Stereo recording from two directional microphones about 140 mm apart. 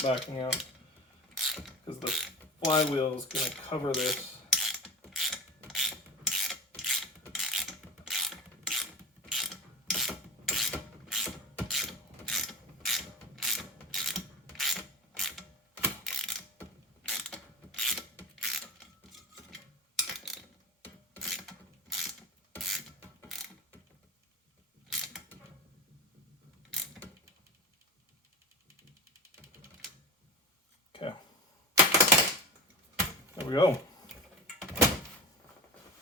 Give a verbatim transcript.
backing out because the flywheel is going to cover this. Okay, there we go.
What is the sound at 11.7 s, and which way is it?
Mechanisms, centre (ahead or behind).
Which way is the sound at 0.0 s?
40° left (ahead or behind).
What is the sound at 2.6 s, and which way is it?
Speech, 40° left (ahead or behind).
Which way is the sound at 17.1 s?
5° left (ahead or behind).